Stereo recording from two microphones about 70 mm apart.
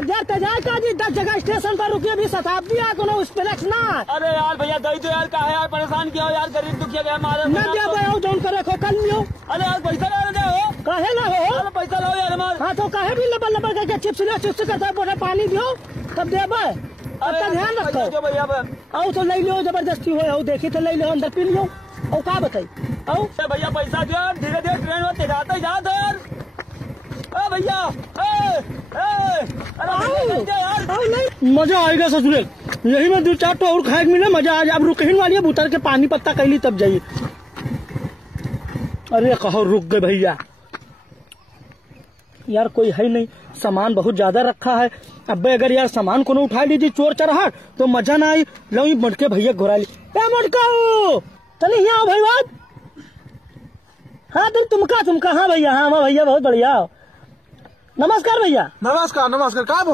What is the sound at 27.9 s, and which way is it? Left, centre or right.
Speech, centre.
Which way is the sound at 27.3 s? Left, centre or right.
Right.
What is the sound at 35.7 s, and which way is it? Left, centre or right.
Vehicle, centre.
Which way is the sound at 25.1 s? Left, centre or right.
Centre.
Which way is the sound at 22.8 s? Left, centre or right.
Centre.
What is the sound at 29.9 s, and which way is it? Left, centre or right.
Speech, centre.